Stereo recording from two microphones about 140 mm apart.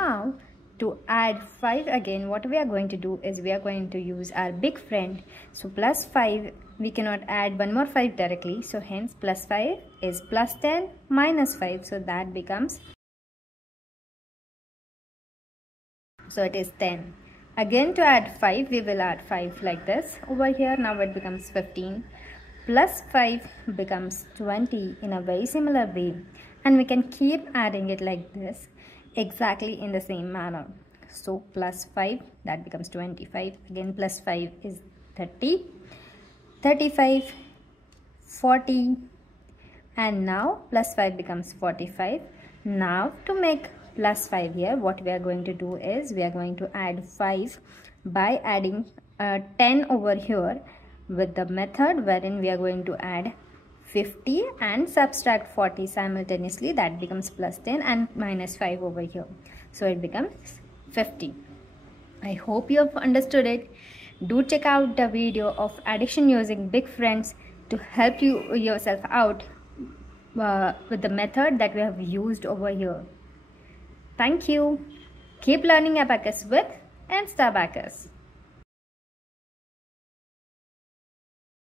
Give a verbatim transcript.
Now to add five again, what we are going to do is we are going to use our big friend. So plus five, we cannot add one more five directly, so hence plus five is plus ten minus five, so that becomes, so it is ten. Again to add five, we will add five like this over here. Now it becomes fifteen. Plus five becomes twenty in a very similar way, and we can keep adding it like this exactly in the same manner. So plus five, that becomes twenty-five. Again plus five is thirty, thirty-five, forty, and now plus five becomes forty-five. Now to make plus five here, what we are going to do is we are going to add five by adding uh, ten over here with the method wherein we are going to add fifty and subtract forty simultaneously. That becomes plus ten and minus five over here, so it becomes fifty. I hope you have understood it. Do check out the video of addition using big friends to help you yourself out uh, with the method that we have used over here. Thank you. Keep learning abacus with Instabacus.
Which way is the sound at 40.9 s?
15° left (ahead or behind).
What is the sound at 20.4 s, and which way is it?
A woman's voice, 15° left (ahead or behind).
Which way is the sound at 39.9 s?
20° left (ahead or behind).